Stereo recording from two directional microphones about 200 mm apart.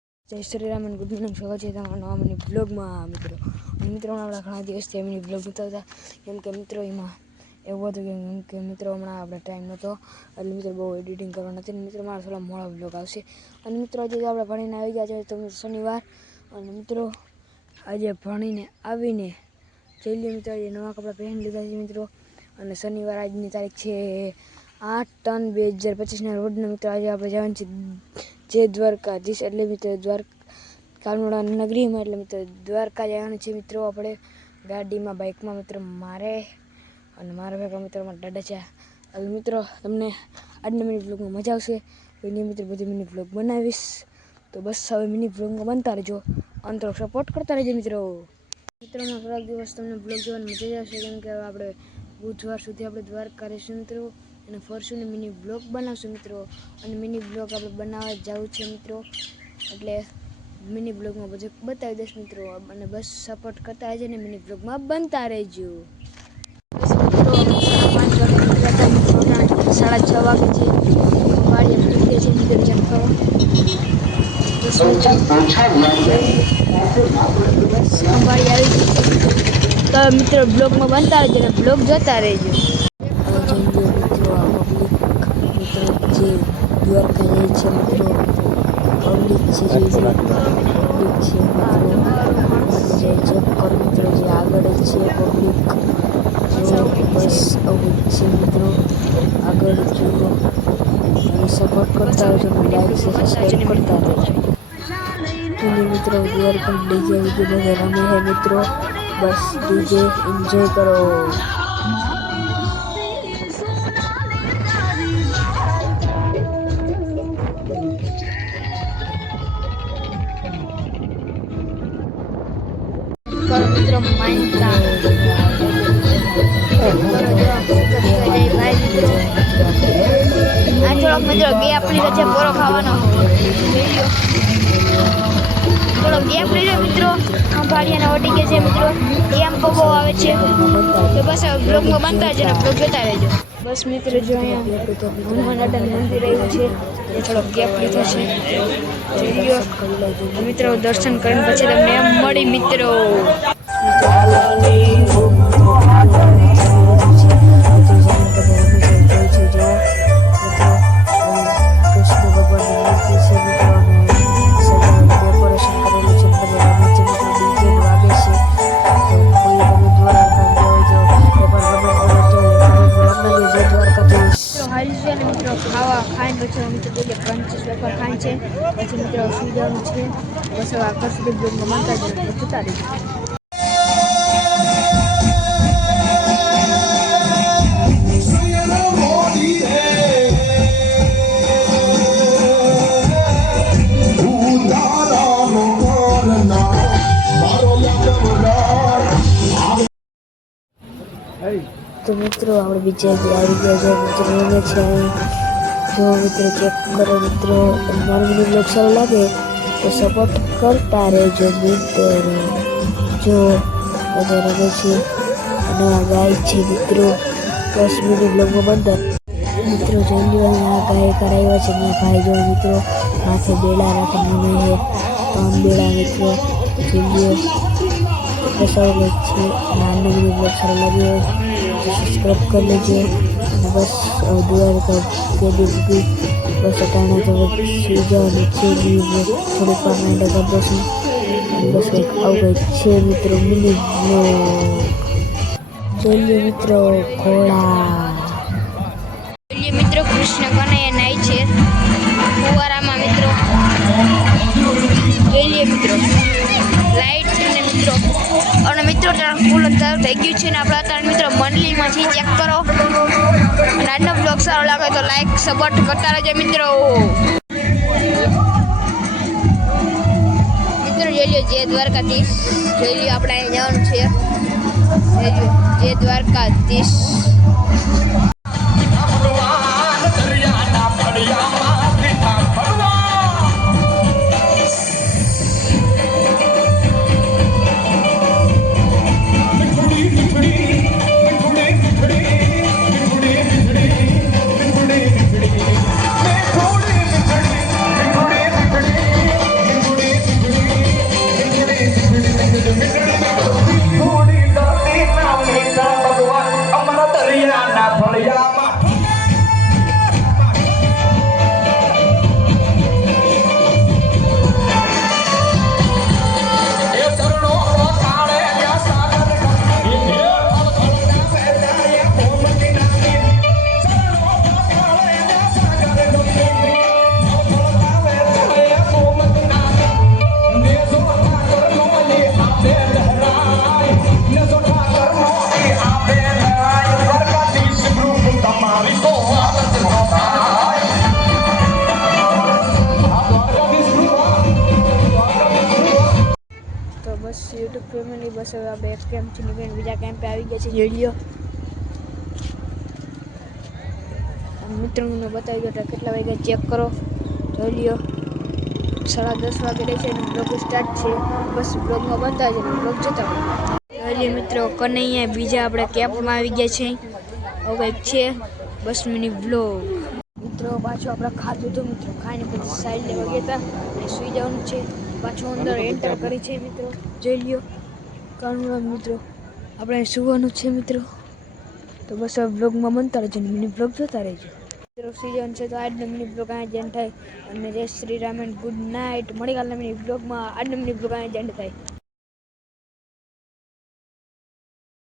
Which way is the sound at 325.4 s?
40° left (ahead or behind).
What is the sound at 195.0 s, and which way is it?
Music, 20° right (ahead or behind).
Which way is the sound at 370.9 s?
10° right (ahead or behind).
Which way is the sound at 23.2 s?
15° right (ahead or behind).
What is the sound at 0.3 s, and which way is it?
Speech, 5° right (ahead or behind).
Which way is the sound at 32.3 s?
10° right (ahead or behind).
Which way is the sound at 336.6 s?
10° right (ahead or behind).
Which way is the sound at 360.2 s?
5° right (ahead or behind).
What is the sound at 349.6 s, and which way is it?
A woman's voice, 5° right (ahead or behind).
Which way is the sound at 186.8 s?
40° right (ahead or behind).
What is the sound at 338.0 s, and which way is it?
Music, 40° right (ahead or behind).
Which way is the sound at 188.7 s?
35° right (ahead or behind).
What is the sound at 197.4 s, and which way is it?
Music, 40° left (ahead or behind).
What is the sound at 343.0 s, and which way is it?
Music, 25° left (ahead or behind).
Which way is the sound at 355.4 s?
15° right (ahead or behind).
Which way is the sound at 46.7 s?
5° right (ahead or behind).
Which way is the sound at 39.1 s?
20° right (ahead or behind).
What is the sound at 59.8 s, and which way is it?
Speech, centre (ahead or behind).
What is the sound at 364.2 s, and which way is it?
A woman's voice, 5° left (ahead or behind).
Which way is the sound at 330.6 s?
30° left (ahead or behind).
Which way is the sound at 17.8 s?
10° right (ahead or behind).